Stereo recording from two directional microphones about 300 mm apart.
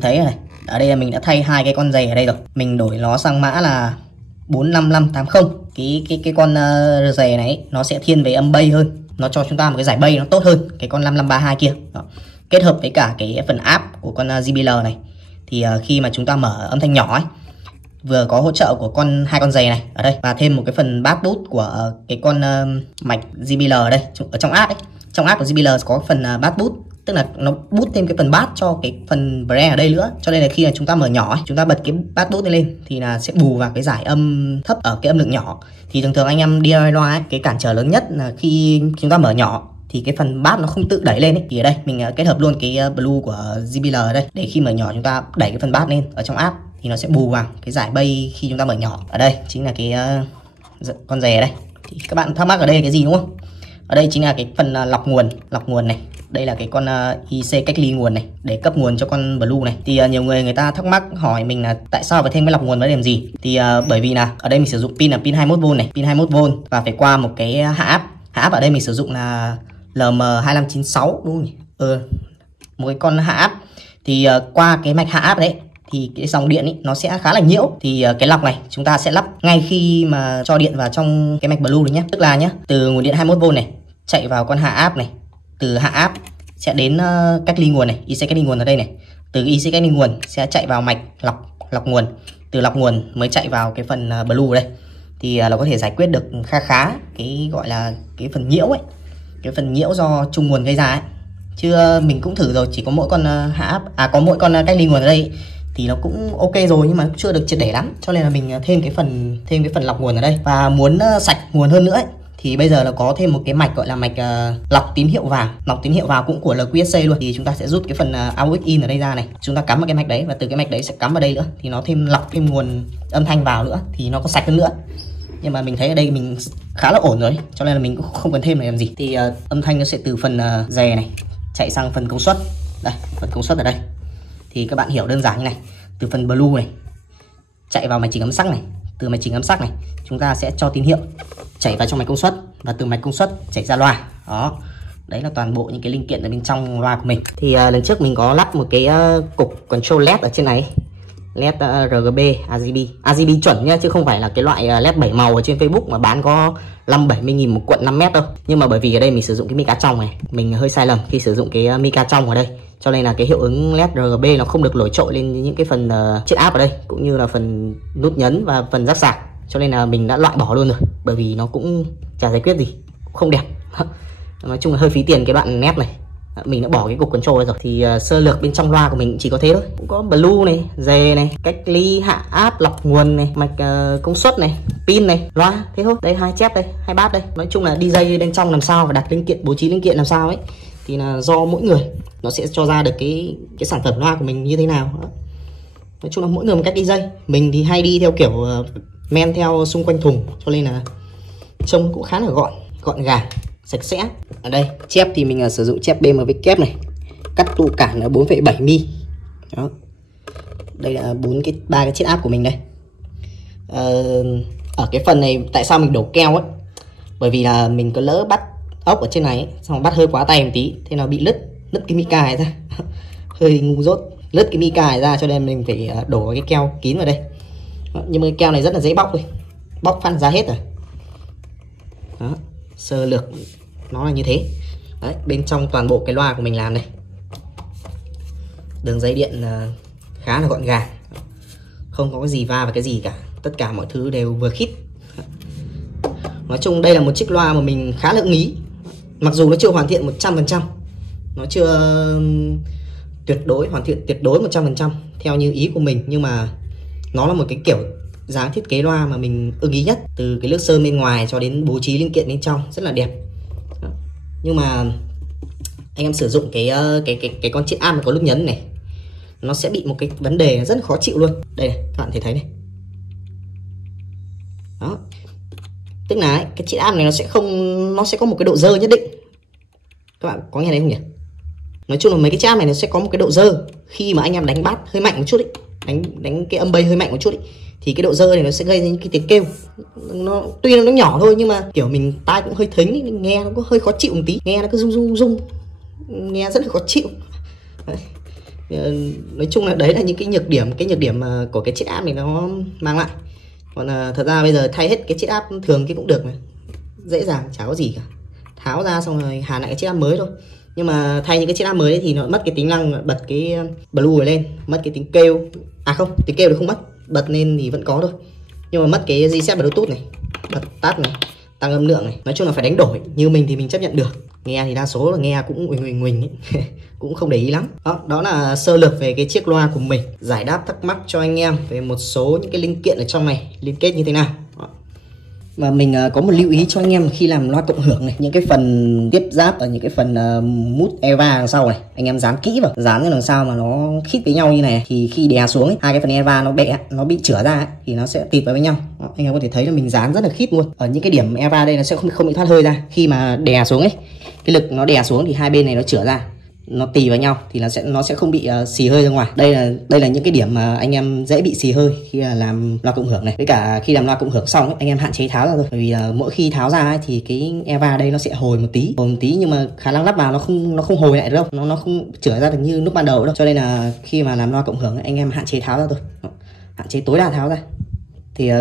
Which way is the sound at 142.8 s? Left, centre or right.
Centre.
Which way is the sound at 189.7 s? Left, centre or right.
Centre.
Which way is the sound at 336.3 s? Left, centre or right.
Centre.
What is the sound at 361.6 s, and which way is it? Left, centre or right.
Speech, centre.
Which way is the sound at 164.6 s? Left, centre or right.
Centre.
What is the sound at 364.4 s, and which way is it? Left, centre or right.
Speech, centre.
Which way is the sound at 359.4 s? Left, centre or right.
Centre.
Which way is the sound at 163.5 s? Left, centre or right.
Right.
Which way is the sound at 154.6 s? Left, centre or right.
Right.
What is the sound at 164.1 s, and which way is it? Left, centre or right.
Speech, centre.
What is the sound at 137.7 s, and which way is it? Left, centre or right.
Speech, centre.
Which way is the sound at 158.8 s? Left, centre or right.
Centre.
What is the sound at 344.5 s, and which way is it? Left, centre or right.
Speech, centre.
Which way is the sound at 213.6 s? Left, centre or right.
Centre.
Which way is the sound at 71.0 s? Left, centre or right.
Centre.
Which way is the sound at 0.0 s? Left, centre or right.
Centre.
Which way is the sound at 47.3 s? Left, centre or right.
Centre.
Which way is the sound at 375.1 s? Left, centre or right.
Centre.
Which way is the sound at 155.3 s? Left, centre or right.
Centre.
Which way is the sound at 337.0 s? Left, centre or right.
Centre.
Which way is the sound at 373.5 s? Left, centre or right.
Centre.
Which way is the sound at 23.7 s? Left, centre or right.
Centre.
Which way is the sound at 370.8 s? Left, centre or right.
Centre.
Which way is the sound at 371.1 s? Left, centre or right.
Centre.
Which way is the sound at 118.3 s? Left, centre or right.
Centre.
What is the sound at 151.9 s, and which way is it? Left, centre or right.
Speech, centre.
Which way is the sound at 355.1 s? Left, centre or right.
Centre.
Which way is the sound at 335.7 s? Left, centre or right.
Centre.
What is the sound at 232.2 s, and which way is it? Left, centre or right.
Speech, centre.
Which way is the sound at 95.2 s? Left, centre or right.
Centre.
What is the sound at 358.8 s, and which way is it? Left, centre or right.
Speech, centre.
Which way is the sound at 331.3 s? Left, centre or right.
Centre.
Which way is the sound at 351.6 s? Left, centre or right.
Centre.